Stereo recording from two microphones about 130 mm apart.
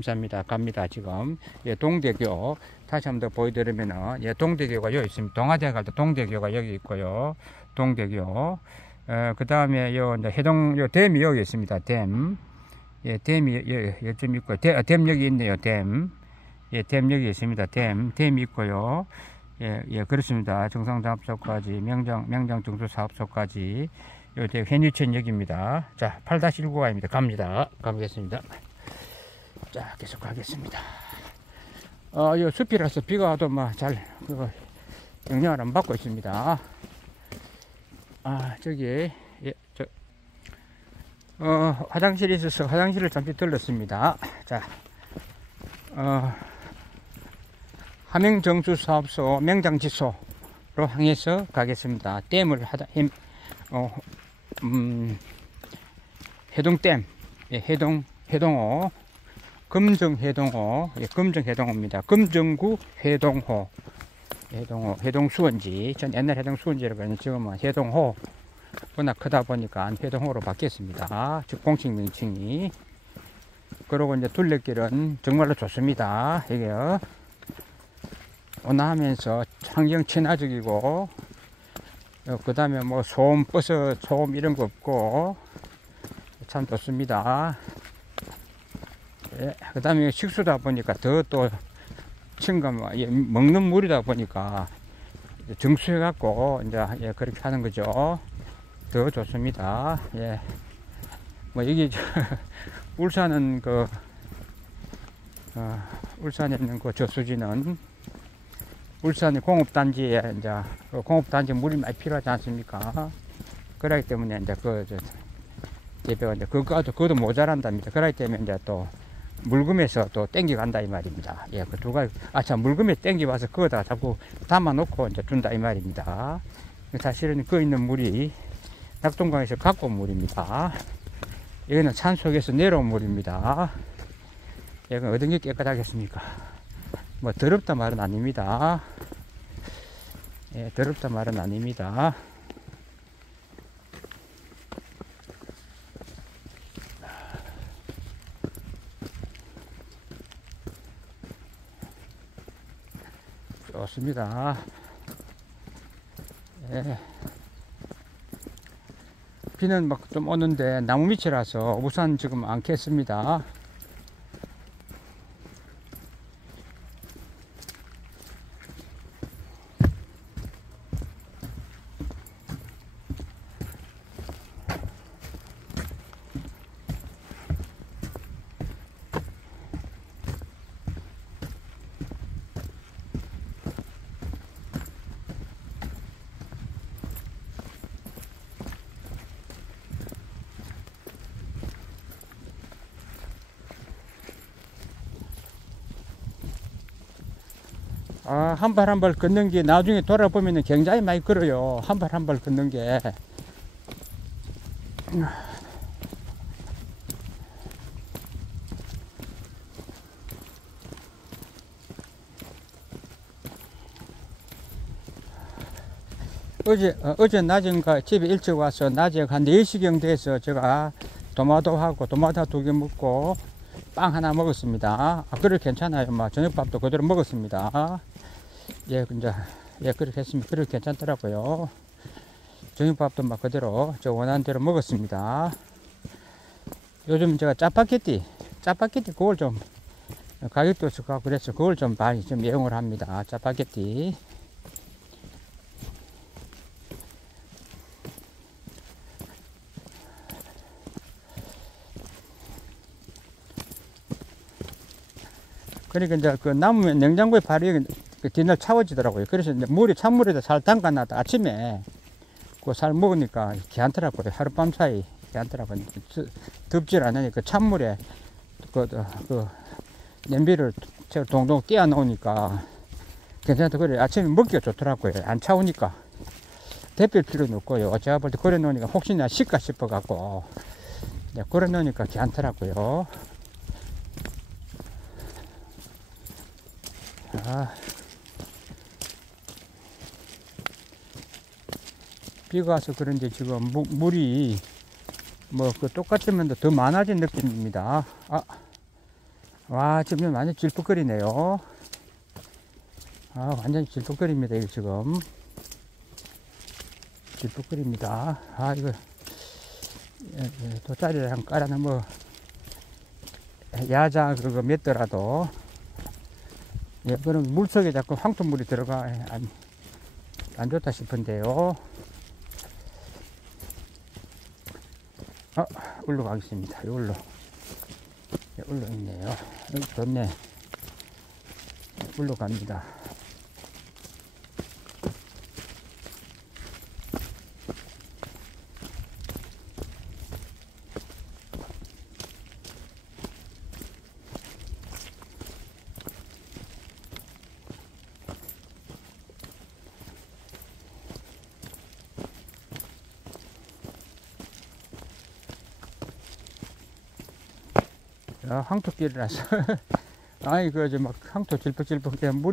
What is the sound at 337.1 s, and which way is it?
Walk, centre (ahead or behind).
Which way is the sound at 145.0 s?
5° left (ahead or behind).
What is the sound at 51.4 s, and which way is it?
Speech, 25° right (ahead or behind).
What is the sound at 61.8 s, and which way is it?
Speech, 30° right (ahead or behind).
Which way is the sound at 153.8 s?
30° right (ahead or behind).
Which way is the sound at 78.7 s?
20° right (ahead or behind).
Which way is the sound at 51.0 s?
45° right (ahead or behind).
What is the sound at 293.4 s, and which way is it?
Speech, 5° right (ahead or behind).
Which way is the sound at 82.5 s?
30° right (ahead or behind).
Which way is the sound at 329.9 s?
15° left (ahead or behind).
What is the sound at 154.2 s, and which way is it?
Speech, 15° right (ahead or behind).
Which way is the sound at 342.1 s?
20° right (ahead or behind).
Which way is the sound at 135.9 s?
20° right (ahead or behind).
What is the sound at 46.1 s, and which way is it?
Speech, 15° right (ahead or behind).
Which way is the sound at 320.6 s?
5° left (ahead or behind).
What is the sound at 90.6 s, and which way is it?
Speech, 20° right (ahead or behind).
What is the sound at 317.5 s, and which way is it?
Speech, 25° left (ahead or behind).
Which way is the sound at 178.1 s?
25° right (ahead or behind).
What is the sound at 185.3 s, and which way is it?
Clip-clop, 25° right (ahead or behind).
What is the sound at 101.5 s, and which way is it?
Speech, 10° right (ahead or behind).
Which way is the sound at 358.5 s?
5° left (ahead or behind).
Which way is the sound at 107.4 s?
15° right (ahead or behind).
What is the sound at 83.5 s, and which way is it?
Speech, 30° right (ahead or behind).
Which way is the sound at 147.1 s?
5° right (ahead or behind).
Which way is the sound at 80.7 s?
15° right (ahead or behind).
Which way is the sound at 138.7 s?
15° right (ahead or behind).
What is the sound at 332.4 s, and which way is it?
Speech, 5° left (ahead or behind).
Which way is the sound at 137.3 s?
25° right (ahead or behind).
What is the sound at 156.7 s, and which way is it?
Speech, 35° right (ahead or behind).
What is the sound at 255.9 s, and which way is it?
Speech, 5° left (ahead or behind).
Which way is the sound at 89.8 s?
30° right (ahead or behind).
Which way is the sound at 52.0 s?
35° right (ahead or behind).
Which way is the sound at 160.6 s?
25° right (ahead or behind).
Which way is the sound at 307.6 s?
Centre (ahead or behind).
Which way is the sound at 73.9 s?
20° right (ahead or behind).